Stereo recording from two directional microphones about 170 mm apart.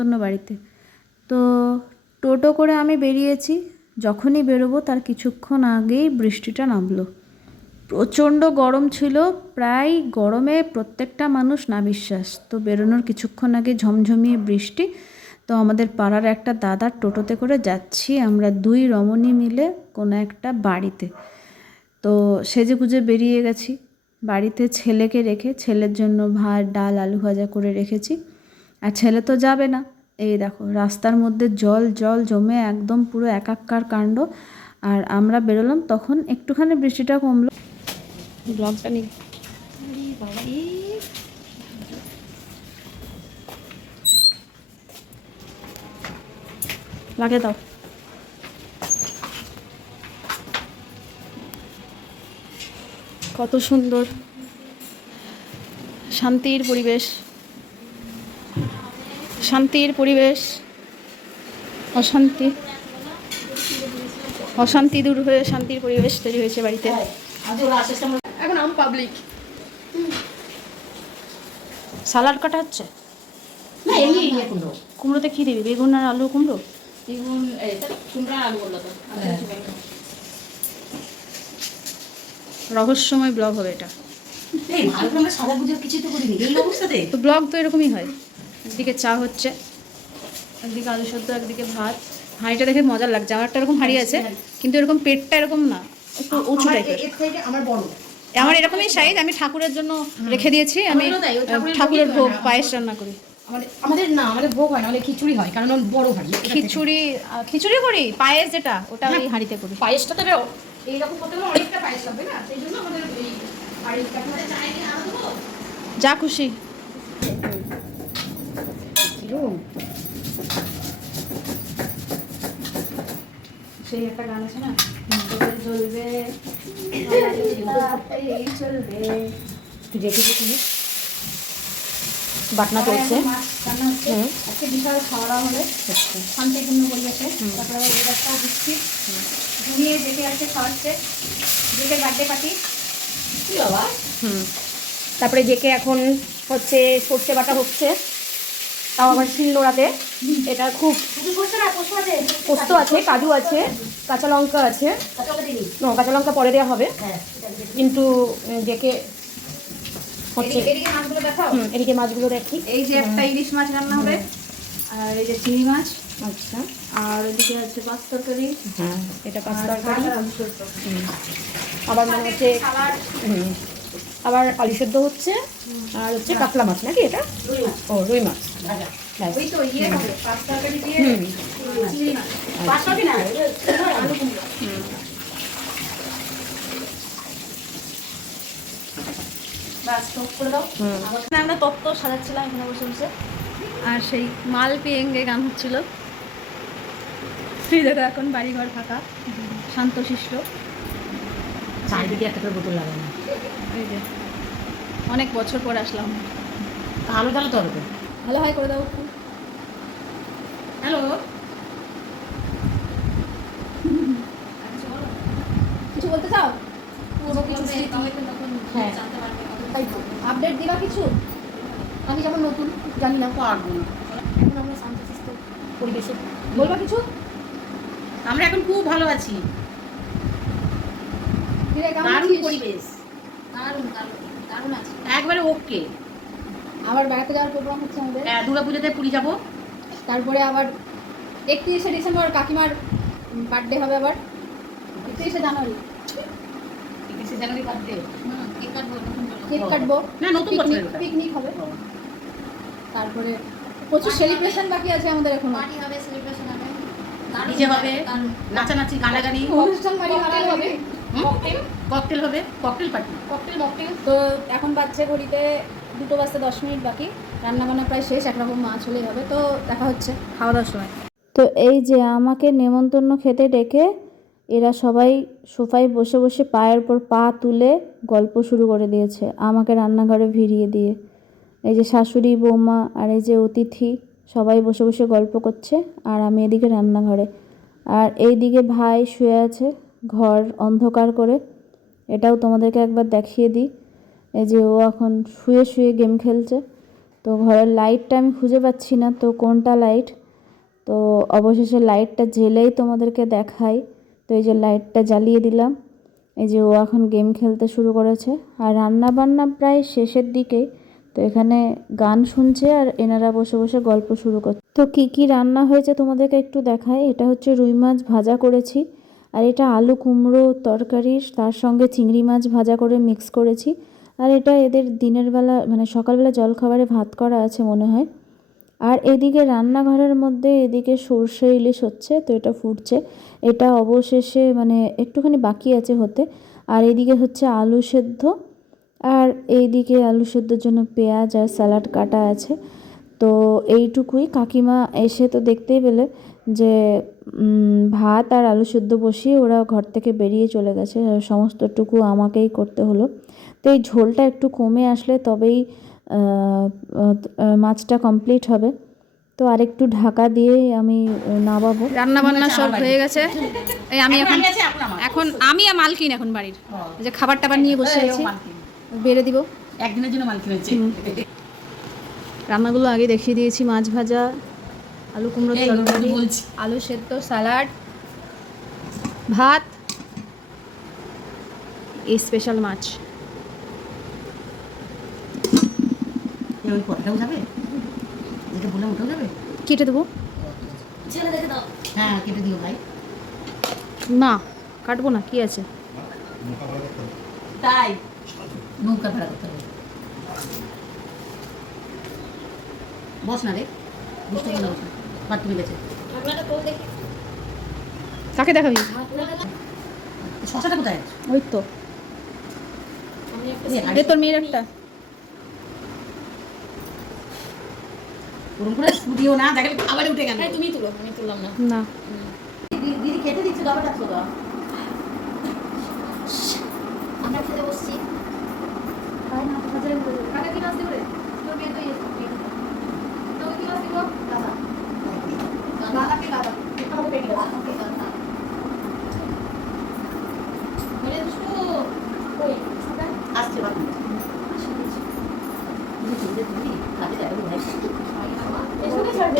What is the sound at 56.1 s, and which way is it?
A woman's voice, 5° left (ahead or behind).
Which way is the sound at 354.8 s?
20° left (ahead or behind).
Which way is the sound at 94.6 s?
5° right (ahead or behind).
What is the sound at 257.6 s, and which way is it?
A man's voice, 5° right (ahead or behind).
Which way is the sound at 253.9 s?
25° right (ahead or behind).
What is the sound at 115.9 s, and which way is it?
Speech, centre (ahead or behind).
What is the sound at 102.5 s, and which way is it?
Speech, 5° right (ahead or behind).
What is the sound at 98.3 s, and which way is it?
Speech, 10° right (ahead or behind).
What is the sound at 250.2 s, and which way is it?
A man's voice, 5° right (ahead or behind).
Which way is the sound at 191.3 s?
15° left (ahead or behind).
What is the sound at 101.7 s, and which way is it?
A man's voice, 5° left (ahead or behind).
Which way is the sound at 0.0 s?
5° left (ahead or behind).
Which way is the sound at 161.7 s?
10° right (ahead or behind).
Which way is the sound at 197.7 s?
15° left (ahead or behind).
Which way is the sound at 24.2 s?
5° left (ahead or behind).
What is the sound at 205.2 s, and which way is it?
Speech, 5° left (ahead or behind).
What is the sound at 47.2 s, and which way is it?
Music, 5° right (ahead or behind).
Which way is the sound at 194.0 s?
10° left (ahead or behind).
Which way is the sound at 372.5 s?
5° right (ahead or behind).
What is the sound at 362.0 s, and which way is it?
A woman's voice, 5° right (ahead or behind).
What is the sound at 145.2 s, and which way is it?
Frying, 5° right (ahead or behind).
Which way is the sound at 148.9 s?
10° right (ahead or behind).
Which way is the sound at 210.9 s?
10° right (ahead or behind).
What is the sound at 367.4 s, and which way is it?
A woman's voice, 20° left (ahead or behind).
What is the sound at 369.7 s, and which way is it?
A woman's voice, centre (ahead or behind).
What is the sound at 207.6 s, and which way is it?
A woman's voice, 40° left (ahead or behind).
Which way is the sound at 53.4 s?
Centre (ahead or behind).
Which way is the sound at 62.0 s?
25° right (ahead or behind).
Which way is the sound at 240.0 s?
30° right (ahead or behind).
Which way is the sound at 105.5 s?
85° right.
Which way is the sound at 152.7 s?
10° right (ahead or behind).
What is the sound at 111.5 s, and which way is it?
Speech, centre (ahead or behind).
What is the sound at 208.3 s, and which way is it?
A woman's voice, 30° right (ahead or behind).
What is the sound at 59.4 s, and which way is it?
Speech, 5° right (ahead or behind).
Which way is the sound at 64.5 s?
15° right (ahead or behind).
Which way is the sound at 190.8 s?
5° right (ahead or behind).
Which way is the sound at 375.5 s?
25° left (ahead or behind).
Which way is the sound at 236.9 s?
30° right (ahead or behind).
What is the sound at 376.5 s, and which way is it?
A woman's voice, 5° right (ahead or behind).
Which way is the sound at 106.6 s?
10° right (ahead or behind).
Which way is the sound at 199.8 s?
20° left (ahead or behind).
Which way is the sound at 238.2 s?
5° right (ahead or behind).